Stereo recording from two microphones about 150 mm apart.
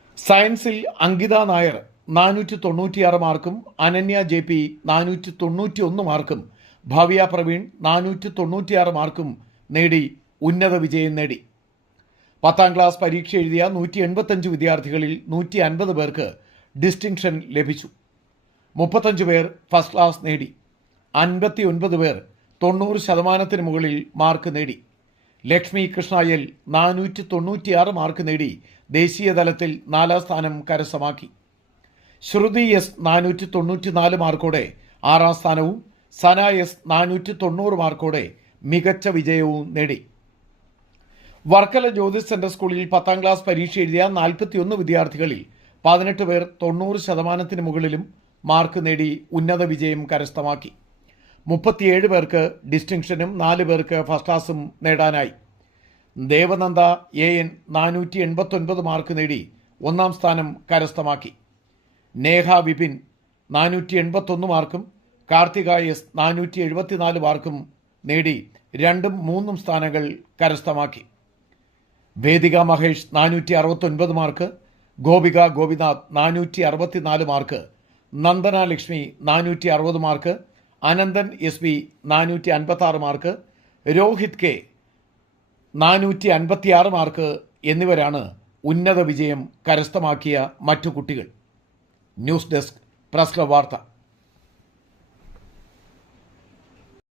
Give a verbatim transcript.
സയൻസിൽ അങ്കിത നായർ നാനൂറ്റി തൊണ്ണൂറ്റിയാറ് മാർക്കും അനന്യ ജെ പി നാനൂറ്റി തൊണ്ണൂറ്റി ഒന്ന് മാർക്കും ഭവ്യ പ്രവീൺ നാനൂറ്റി തൊണ്ണൂറ്റിയാറ് മാർക്കും നേടി ഉന്നത വിജയം നേടി. പത്താം ക്ലാസ് പരീക്ഷ എഴുതിയ നൂറ്റി എൺപത്തഞ്ച് വിദ്യാർത്ഥികളിൽ നൂറ്റി അൻപത് പേർക്ക് ഡിസ്റ്റിങ്ഷൻ ലഭിച്ചു. മുപ്പത്തഞ്ച് പേർ ഫസ്റ്റ് ക്ലാസ് നേടി. അൻപത്തി ഒൻപത് പേർ തൊണ്ണൂറ് ശതമാനത്തിന് മുകളിൽ മാർക്ക് നേടി. ലക്ഷ്മി കൃഷ്ണയൽ നാനൂറ്റി തൊണ്ണൂറ്റിയാറ് മാർക്ക് നേടി ദേശീയ തലത്തിൽ നാലാം സ്ഥാനം കരസ്ഥമാക്കി. ശ്രുതി എസ് നാനൂറ്റി തൊണ്ണൂറ്റിനാല് മാർക്കോടെ ആറാം സ്ഥാനവും സന എസ് നാനൂറ്റി തൊണ്ണൂറ് മാർക്കോടെ മികച്ച വിജയവും നേടി. വർക്കല ജ്യോതിസ് സെന്റർ സ്കൂളിൽ പത്താം ക്ലാസ് പരീക്ഷ എഴുതിയ നാൽപ്പത്തി ഒന്ന് വിദ്യാർത്ഥികളിൽ പതിനെട്ട് പേർ തൊണ്ണൂറ് ശതമാനത്തിന് മുകളിലും മാർക്ക് നേടി ഉന്നത വിജയം കരസ്ഥമാക്കി. മുപ്പത്തിയേഴ് പേർക്ക് ഡിസ്റ്റിങ്ഷനും നാല് പേർക്ക് ഫസ്റ്റ് ക്ലാസും നേടാനായി. ദേവനന്ദ എ എൻ നാനൂറ്റി എൺപത്തൊൻപത് മാർക്ക് നേടി ഒന്നാം സ്ഥാനം കരസ്ഥമാക്കി. നേഹ വിപിൻ നാനൂറ്റി എൺപത്തൊന്ന് മാർക്കും കാർത്തിക എസ് നാനൂറ്റി എഴുപത്തിനാല് മാർക്കും നേടി രണ്ടും മൂന്നും സ്ഥാനങ്ങൾ കരസ്ഥമാക്കി. വേദിക മഹേഷ് നാനൂറ്റി അറുപത്തൊൻപത് മാർക്ക്, ഗോപിക ഗോപിനാഥ് നാനൂറ്റി അറുപത്തിനാല് മാർക്ക്, നന്ദന ലക്ഷ്മി നാനൂറ്റി അറുപത് മാർക്ക്, അനന്തൻ എസ് പി നാനൂറ്റി അൻപത്തി ആറ് മാർക്ക്, രോഹിത് കെ നാനൂറ്റി അൻപത്തിയാറ് മാർക്ക് എന്നിവരാണ് ഉന്നത വിജയം കരസ്ഥമാക്കിയ മറ്റു കുട്ടികൾ. ന്യൂസ് ഡെസ്ക് പ്രസ് ക്ലബ് വാർത്ത.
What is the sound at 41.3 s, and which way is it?
A man's voice, 35° right (ahead or behind).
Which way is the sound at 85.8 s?
40° right (ahead or behind).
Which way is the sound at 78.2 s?
40° right (ahead or behind).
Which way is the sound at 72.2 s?
45° right (ahead or behind).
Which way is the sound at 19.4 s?
40° right (ahead or behind).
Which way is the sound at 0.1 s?
40° right (ahead or behind).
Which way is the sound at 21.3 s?
40° right (ahead or behind).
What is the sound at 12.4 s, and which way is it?
Speech, 40° right (ahead or behind).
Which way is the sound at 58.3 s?
40° right (ahead or behind).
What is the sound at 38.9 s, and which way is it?
A man's voice, 40° right (ahead or behind).